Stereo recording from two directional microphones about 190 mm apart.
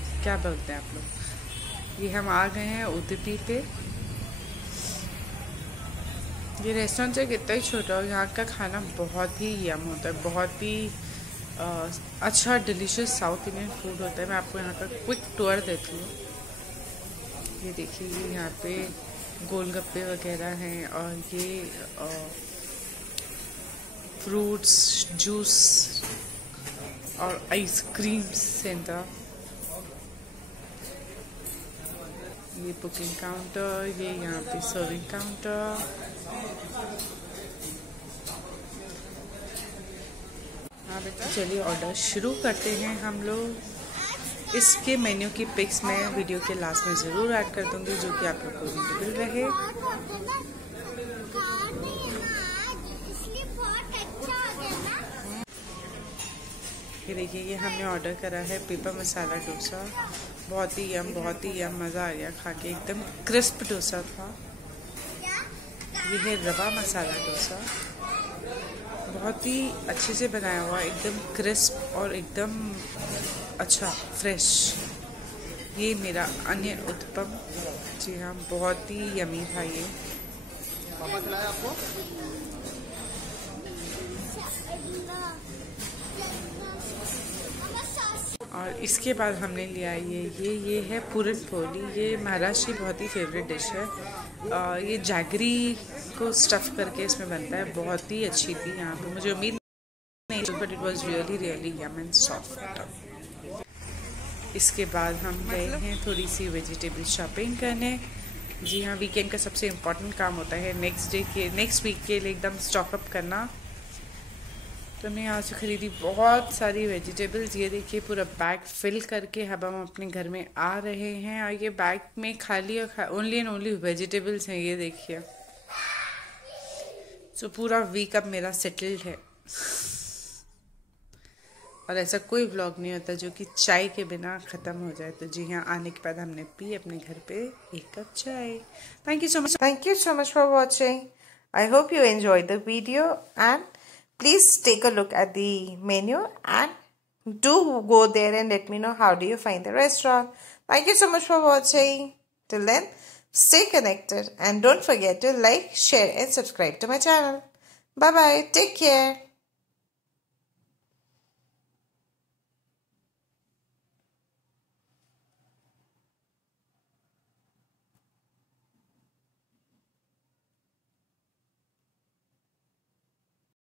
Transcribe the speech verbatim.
क्या बोलते हैं आप लोग। ये हम आ गए हैं उडुपी पे। ये रेस्टोरेंट से कितना ही छोटा हो, यहाँ का खाना बहुत ही यम होता है, बहुत ही आ, अच्छा डिलीशियस साउथ इंडियन फूड होता है। मैं आपको यहाँ का क्विक टूर देती हूँ। ये देखिए, ये यहाँ पे गोलगप्पे वगैरह हैं और ये आ, फ्रूट्स जूस और आइसक्रीम सेंटर। ये बुकिंग काउंटर, ये यहाँ पे सर्विंग काउंटर। हाँ बेटा, चलिए ऑर्डर शुरू करते हैं हम लोग। इसके मेन्यू की पिक्स मैं वीडियो के लास्ट में ज़रूर ऐड कर दूंगी, जो कि आप लोग को विजिबल रहे। ये देखिए, ये हमने ऑर्डर करा है पेपर मसाला डोसा। बहुत ही यम बहुत ही यम मज़ा आ गया खा के, एकदम क्रिस्प डोसा था। ये है रवा मसाला डोसा, बहुत ही अच्छे से बनाया हुआ, एकदम क्रिस्प और एकदम अच्छा फ्रेश। ये मेरा अन्य उत्पम, जी हाँ, बहुत ही यमी था ये। आपको और इसके बाद हमने लिया ये ये ये है पूरन पोली। ये महाराष्ट्र की बहुत ही फेवरेट डिश है। आ, ये जैगरी को स्टफ़ करके इसमें बनता है। बहुत ही अच्छी थी यहाँ पे, मुझे उम्मीद नहीं, but it was really really Yama and soft. इसके बाद हम गए हैं थोड़ी सी वेजिटेबल शॉपिंग करने। जी हाँ, वीकेंड का सबसे इम्पोर्टेंट काम होता है नेक्स्ट डे के नेक्स्ट वीक के लिए एकदम स्टॉकअप करना। तो मैं यहाँ से ख़रीदी बहुत सारी वेजिटेबल्स। ये देखिए, पूरा बैग फिल करके अब हम अपने घर में आ रहे हैं। और ये बैग में खाली और ओनली एंड ओनली वेजिटेबल्स हैं। ये देखिए, तो पूरा वीक अब मेरा सेटल्ड है। और ऐसा कोई व्लॉग नहीं होता जो कि चाय के बिना ख़त्म हो जाए। तो जी हाँ, आने के बाद हमने पी अपने घर पे एक कप चाय। Thank you so much thank you so much for watching. I hope you enjoyed the video, and please take a look at the menu and do go there and let me know how do you find the restaurant. Thank you so much for watching. Till then, stay connected and don't forget to like, share and subscribe to my channel. Bye bye. Take care.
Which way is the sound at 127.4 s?
Centre (ahead or behind).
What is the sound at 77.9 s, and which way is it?
A woman's voice, centre (ahead or behind).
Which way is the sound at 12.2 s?
Centre (ahead or behind).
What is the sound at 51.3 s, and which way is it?
Children playing, 25° right (ahead or behind).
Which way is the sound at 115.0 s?
5° left (ahead or behind).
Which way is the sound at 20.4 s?
5° left (ahead or behind).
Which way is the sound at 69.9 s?
5° left (ahead or behind).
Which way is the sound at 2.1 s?
5° left (ahead or behind).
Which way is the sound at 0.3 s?
5° left (ahead or behind).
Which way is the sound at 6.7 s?
Centre (ahead or behind).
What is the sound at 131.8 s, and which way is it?
A woman's voice, 5° left (ahead or behind).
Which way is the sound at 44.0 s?
35° right (ahead or behind).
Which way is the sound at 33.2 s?
5° left (ahead or behind).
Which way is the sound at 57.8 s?
5° left (ahead or behind).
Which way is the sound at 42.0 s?
Centre (ahead or behind).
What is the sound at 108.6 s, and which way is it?
A woman's voice, 5° left (ahead or behind).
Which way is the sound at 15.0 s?
Centre (ahead or behind).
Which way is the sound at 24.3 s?
Centre (ahead or behind).